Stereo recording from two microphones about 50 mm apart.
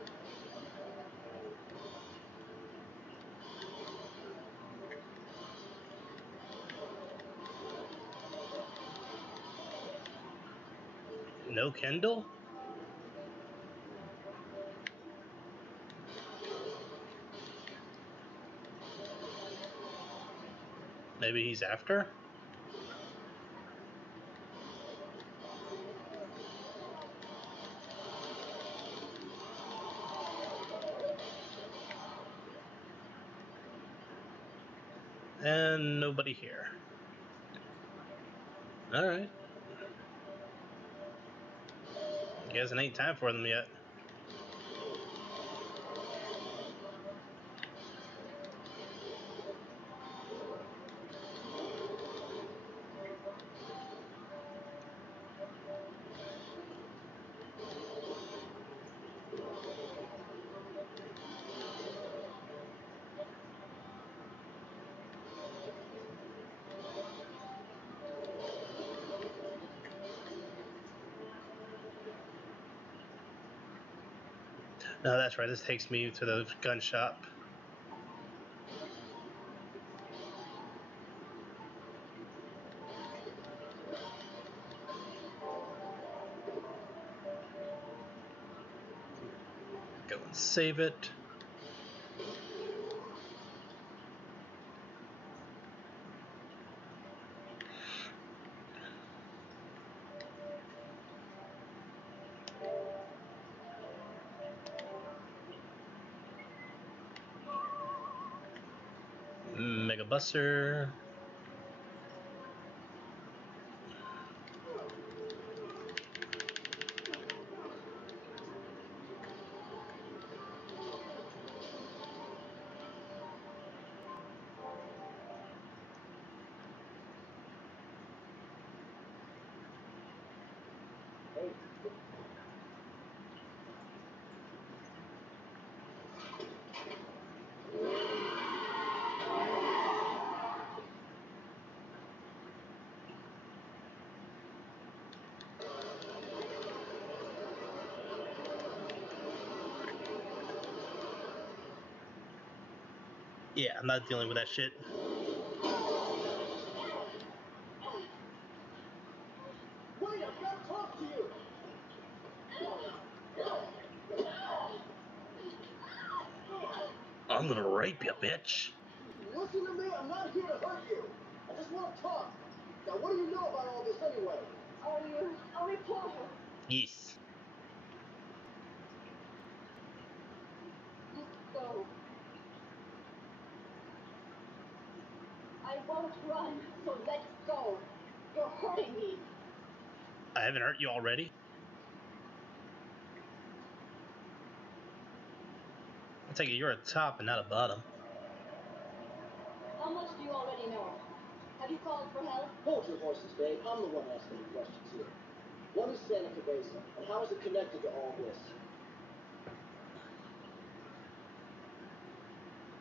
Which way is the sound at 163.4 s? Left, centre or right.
Left.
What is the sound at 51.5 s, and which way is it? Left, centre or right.
Music, left.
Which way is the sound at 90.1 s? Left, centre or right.
Centre.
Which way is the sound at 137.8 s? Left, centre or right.
Left.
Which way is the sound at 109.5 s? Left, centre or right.
Centre.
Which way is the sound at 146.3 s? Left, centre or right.
Left.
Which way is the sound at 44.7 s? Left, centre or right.
Left.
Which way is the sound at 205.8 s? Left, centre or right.
Left.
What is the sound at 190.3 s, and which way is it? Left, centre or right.
A man's voice, centre.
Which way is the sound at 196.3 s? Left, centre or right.
Centre.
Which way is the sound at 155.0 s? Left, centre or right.
Left.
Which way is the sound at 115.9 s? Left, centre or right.
Centre.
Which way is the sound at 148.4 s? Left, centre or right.
Left.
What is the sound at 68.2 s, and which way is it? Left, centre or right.
Train, left.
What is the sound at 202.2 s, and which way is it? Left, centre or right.
Speech, left.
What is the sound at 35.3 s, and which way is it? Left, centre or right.
A man's voice, centre.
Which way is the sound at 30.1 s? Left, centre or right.
Left.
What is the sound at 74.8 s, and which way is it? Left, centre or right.
Speech, centre.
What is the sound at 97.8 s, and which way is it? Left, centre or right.
Owl, centre.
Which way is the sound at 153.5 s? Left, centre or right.
Centre.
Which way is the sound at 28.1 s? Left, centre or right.
Left.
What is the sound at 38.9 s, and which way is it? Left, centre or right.
A man's voice, centre.